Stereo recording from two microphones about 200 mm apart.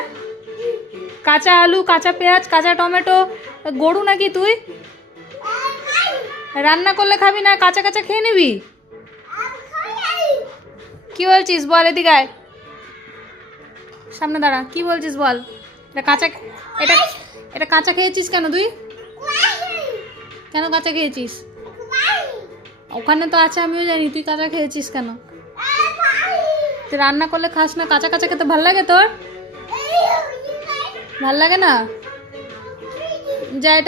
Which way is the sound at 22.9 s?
25° right (ahead or behind).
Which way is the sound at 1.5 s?
10° left (ahead or behind).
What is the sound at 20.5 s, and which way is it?
A woman's voice, 25° right (ahead or behind).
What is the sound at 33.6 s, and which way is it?
A woman's voice, 20° right (ahead or behind).